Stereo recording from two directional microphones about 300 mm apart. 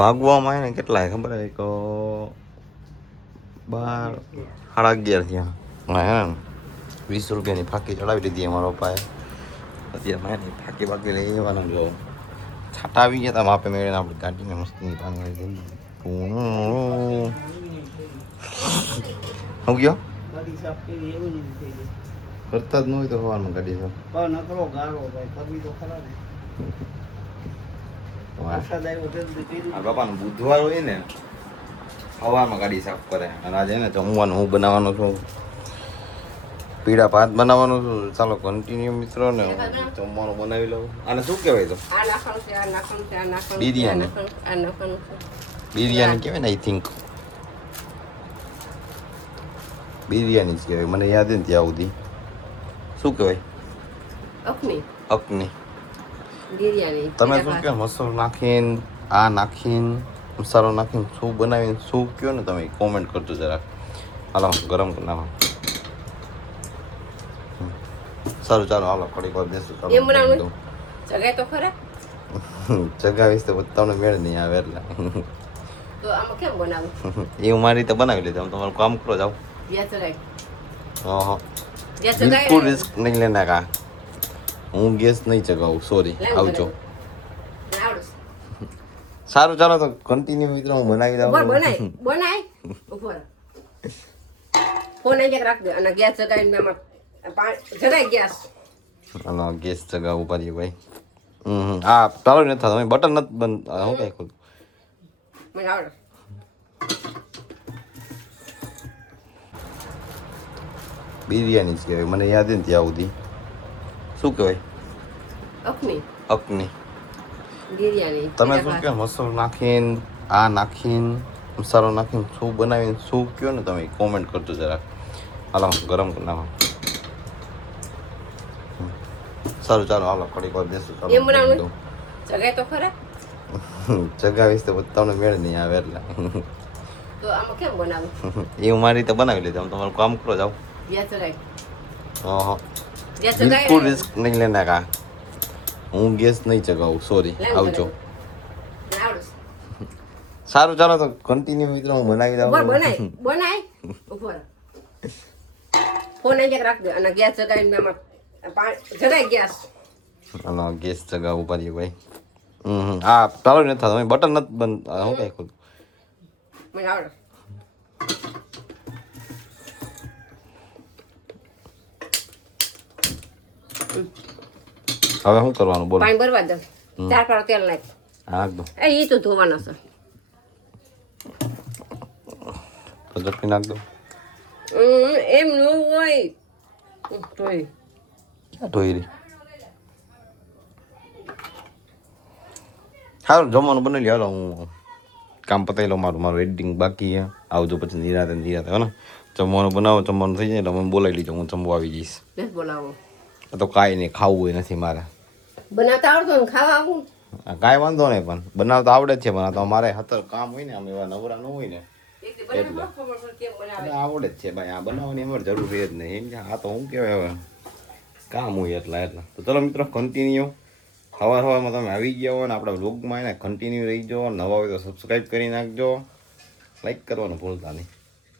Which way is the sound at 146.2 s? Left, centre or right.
Centre.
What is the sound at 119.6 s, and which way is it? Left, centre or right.
Speech, centre.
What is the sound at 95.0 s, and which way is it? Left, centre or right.
Speech, right.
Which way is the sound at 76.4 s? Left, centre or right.
Right.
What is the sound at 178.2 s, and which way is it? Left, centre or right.
Speech, centre.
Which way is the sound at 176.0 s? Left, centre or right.
Right.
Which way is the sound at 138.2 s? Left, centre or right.
Centre.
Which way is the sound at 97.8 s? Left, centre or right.
Right.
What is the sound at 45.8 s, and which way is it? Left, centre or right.
Speech, centre.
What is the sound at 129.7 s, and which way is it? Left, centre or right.
Speech, centre.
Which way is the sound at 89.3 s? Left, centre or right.
Centre.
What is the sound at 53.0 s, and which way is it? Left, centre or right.
Speech, centre.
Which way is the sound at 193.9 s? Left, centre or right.
Centre.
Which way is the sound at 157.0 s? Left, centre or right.
Right.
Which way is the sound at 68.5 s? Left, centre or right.
Centre.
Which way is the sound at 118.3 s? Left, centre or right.
Centre.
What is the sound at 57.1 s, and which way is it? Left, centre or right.
Speech, centre.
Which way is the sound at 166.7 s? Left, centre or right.
Right.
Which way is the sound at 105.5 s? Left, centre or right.
Right.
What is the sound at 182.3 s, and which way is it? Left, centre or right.
Biting, centre.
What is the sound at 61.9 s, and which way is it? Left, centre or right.
Speech, centre.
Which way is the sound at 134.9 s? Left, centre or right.
Centre.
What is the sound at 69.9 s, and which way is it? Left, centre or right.
A woman's voice, right.